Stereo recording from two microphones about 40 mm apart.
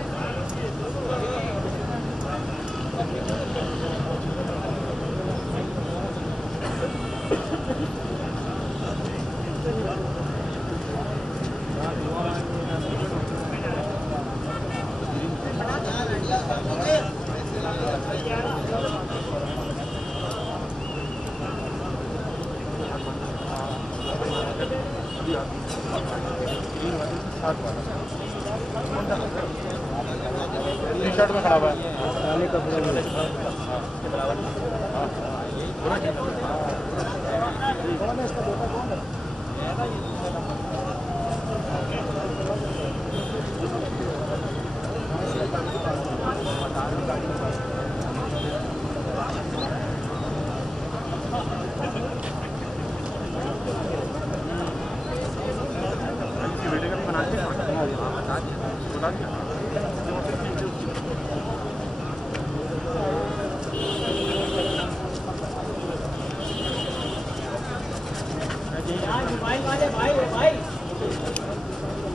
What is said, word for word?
shirt में खड़ा हुआ है भाई भाई भाई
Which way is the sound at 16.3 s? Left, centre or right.
Left.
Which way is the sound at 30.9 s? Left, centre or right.
Left.